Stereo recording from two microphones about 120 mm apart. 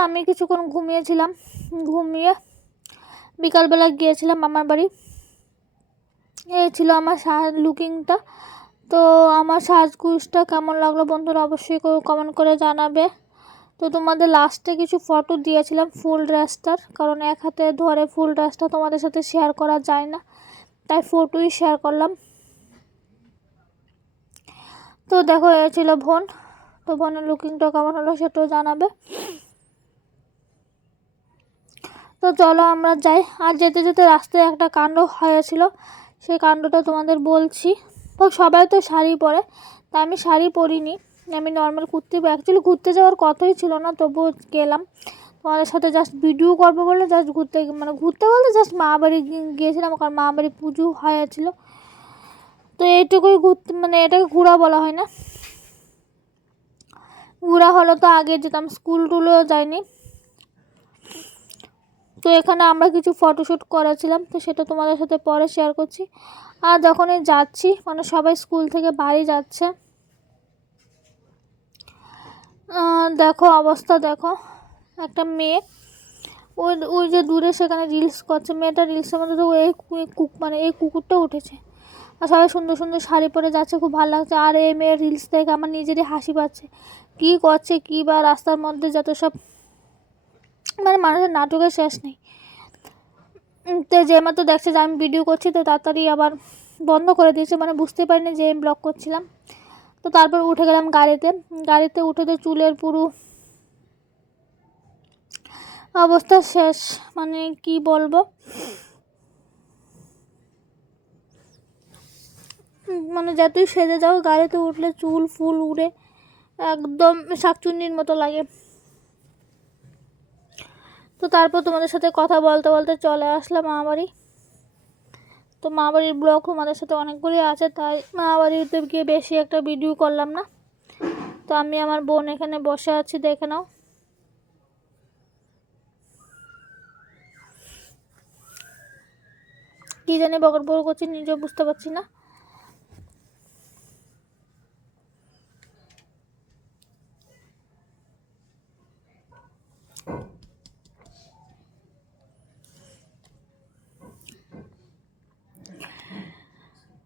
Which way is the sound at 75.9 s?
15° right (ahead or behind).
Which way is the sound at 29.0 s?
15° right (ahead or behind).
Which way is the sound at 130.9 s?
20° right (ahead or behind).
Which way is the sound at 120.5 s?
15° right (ahead or behind).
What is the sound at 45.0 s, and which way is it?
A woman's voice, 30° right (ahead or behind).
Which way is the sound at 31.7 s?
25° right (ahead or behind).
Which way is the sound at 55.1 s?
20° right (ahead or behind).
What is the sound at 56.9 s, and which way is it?
A woman's voice, 25° right (ahead or behind).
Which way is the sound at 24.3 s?
20° right (ahead or behind).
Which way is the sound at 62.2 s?
40° right (ahead or behind).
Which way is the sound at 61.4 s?
30° right (ahead or behind).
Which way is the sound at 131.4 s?
20° right (ahead or behind).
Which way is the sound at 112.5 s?
15° right (ahead or behind).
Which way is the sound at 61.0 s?
15° right (ahead or behind).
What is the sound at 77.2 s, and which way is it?
Speech, 25° right (ahead or behind).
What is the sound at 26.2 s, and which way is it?
Speech, 25° right (ahead or behind).